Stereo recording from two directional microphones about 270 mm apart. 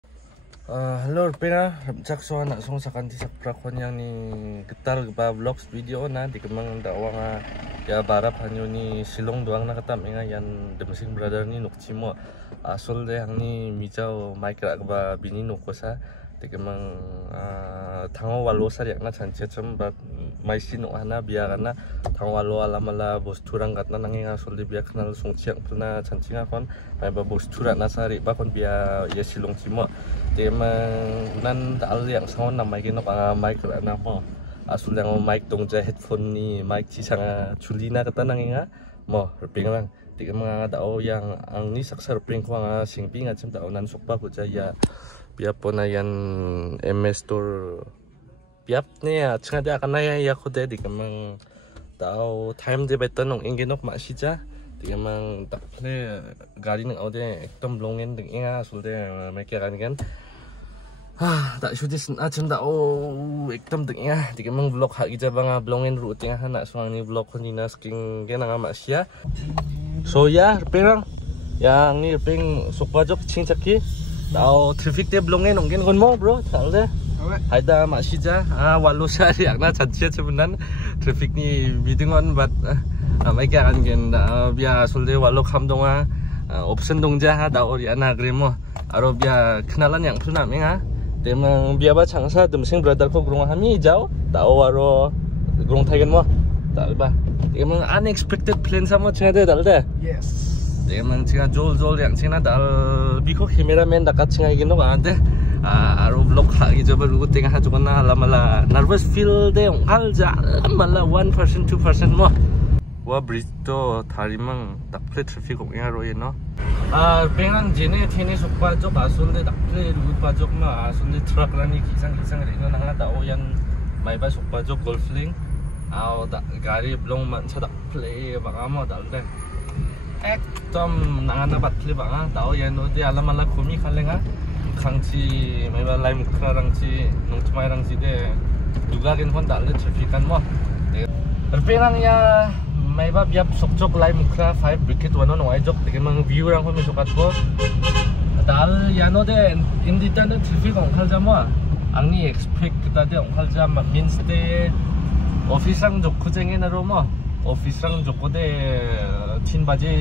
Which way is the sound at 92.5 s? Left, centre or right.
Right.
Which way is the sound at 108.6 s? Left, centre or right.
Centre.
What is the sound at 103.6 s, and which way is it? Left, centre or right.
Speech, centre.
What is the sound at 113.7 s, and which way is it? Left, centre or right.
Speech, centre.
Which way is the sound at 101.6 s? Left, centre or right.
Centre.